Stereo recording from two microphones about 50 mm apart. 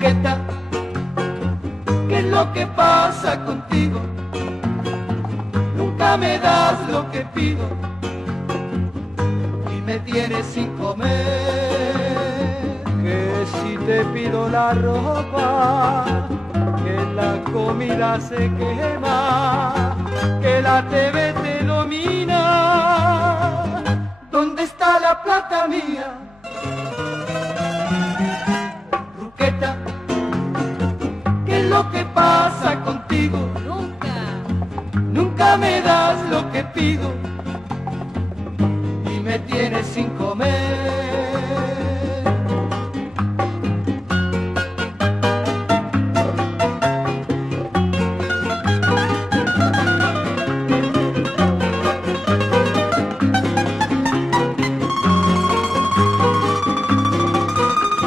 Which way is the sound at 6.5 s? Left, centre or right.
Centre.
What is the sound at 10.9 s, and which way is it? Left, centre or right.
Music, right.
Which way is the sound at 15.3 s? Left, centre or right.
Right.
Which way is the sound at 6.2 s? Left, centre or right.
Centre.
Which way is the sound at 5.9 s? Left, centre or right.
Right.